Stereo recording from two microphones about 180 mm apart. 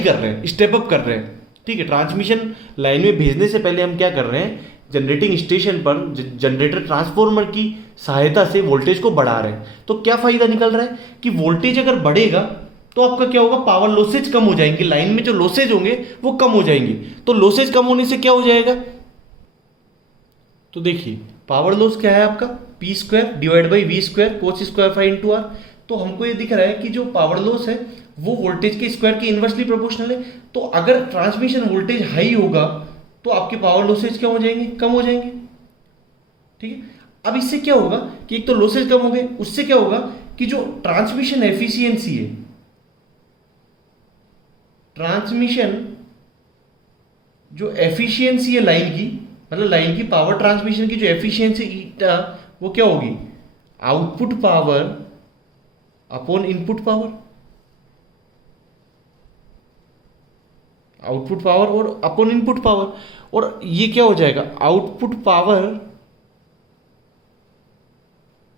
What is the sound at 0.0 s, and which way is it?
A man's voice, 45° right (ahead or behind).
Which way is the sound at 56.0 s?
55° right (ahead or behind).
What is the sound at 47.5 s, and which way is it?
Speech, 60° right (ahead or behind).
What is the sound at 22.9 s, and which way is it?
Speech, 60° right (ahead or behind).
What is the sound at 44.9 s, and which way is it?
Speech, 55° right (ahead or behind).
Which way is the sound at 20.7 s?
35° right (ahead or behind).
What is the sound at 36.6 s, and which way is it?
Speech, 60° right (ahead or behind).